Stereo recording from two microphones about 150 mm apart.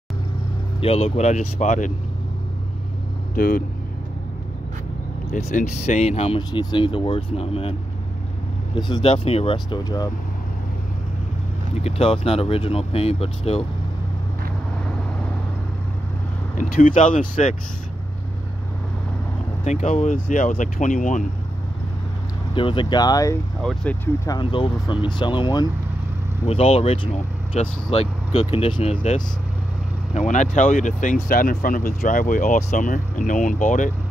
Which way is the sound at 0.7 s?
40° left (ahead or behind).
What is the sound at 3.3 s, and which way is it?
Speech, 75° left (ahead or behind).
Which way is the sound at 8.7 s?
30° left (ahead or behind).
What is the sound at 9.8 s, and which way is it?
Speech, 25° left (ahead or behind).